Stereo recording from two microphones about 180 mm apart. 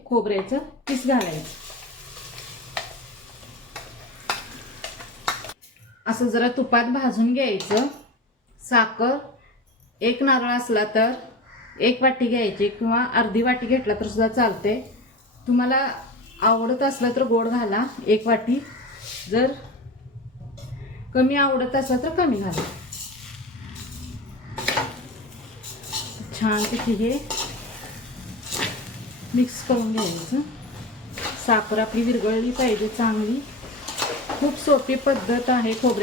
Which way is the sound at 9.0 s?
55° left (ahead or behind).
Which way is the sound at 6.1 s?
50° left (ahead or behind).